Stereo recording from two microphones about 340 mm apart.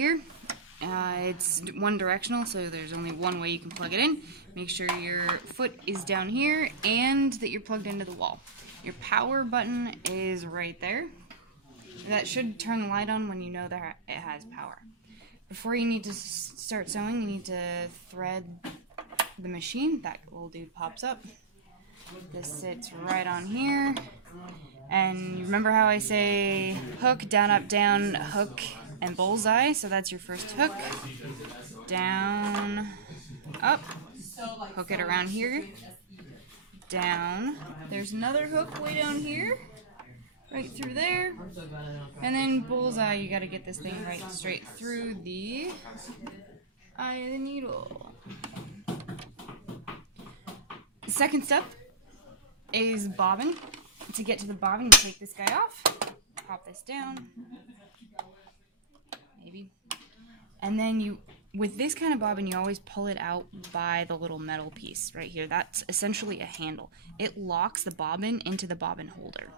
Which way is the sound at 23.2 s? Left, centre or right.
Right.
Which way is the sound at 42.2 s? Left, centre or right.
Right.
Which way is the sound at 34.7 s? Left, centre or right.
Right.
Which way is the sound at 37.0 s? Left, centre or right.
Right.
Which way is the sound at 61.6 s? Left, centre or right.
Right.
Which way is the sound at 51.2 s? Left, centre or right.
Right.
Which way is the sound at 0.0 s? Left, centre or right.
Right.